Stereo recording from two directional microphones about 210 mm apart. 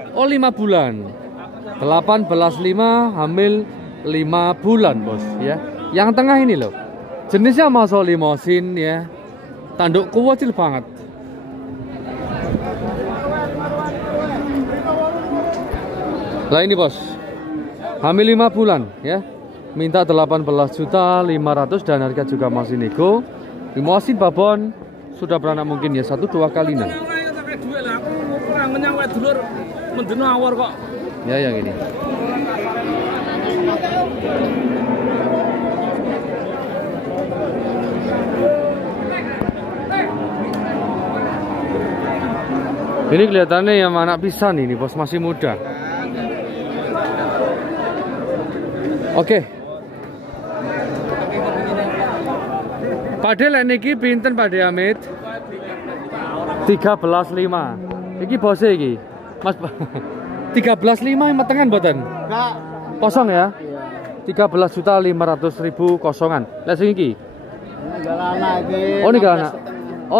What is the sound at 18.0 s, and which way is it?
Speech, 10° right (ahead or behind).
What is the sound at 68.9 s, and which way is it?
A man's voice, 5° right (ahead or behind).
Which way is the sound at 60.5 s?
55° right (ahead or behind).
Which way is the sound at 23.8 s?
15° right (ahead or behind).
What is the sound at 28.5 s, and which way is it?
Speech, 55° right (ahead or behind).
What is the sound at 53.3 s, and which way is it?
Speech, 70° right (ahead or behind).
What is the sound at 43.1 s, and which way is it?
Speech, centre (ahead or behind).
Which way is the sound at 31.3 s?
15° right (ahead or behind).